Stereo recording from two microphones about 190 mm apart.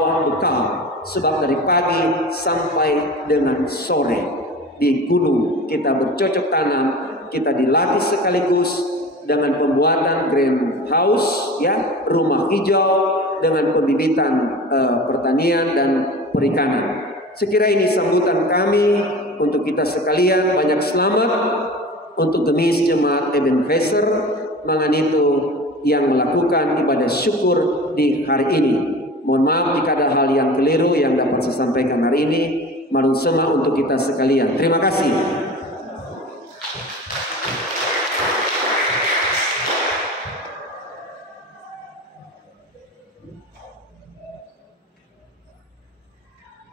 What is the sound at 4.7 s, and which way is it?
A man's voice, 55° left (ahead or behind).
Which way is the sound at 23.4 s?
55° left (ahead or behind).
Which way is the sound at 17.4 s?
55° left (ahead or behind).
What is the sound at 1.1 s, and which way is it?
A man's voice, 55° left (ahead or behind).